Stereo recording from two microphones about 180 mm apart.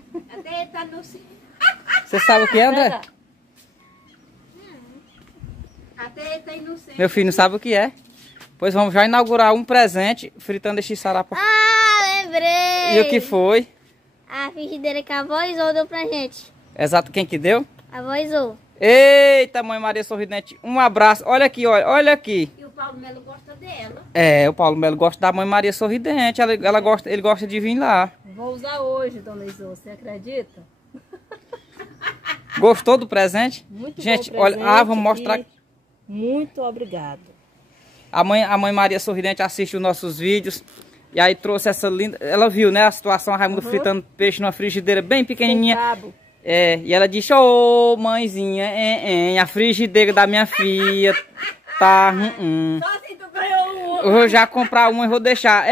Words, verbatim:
Até tá no... Você sabe o que é, André? Até tem no centro. Meu filho não sabe o que é? Pois vamos já inaugurar um presente fritando este sarapa. Ah, lembrei! E o que foi? A frigideira que a avó Isou deu pra gente. Exato, quem que deu? A avó Isou. Eita, mãe Maria Sorridente, um abraço. Olha aqui, olha, olha aqui. E o Paulo Melo gosta dela. É, o Paulo Melo gosta da mãe Maria Sorridente. Ela, ela gosta, ele gosta de vir lá. Vou usar hoje, dona Isou, você acredita? Gostou do presente? Muito gente, bom presente. Olha, ah, vamos mostrar. Muito obrigado. A mãe, a mãe Maria Sorridente assiste os nossos vídeos. E aí trouxe essa linda... Ela viu, né, a situação, a Raimundo uhum. fritando peixe numa frigideira bem pequenininha. É, e ela disse, ô, oh, mãezinha, é, é, a frigideira da minha filha tá... Hum, hum. Só assim tu ganhou uma. Eu vou já comprar uma e vou deixar.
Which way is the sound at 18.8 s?
Centre (ahead or behind).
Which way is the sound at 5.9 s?
60° left (ahead or behind).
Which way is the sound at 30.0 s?
5° right (ahead or behind).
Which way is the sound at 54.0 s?
5° left (ahead or behind).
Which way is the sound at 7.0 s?
5° left (ahead or behind).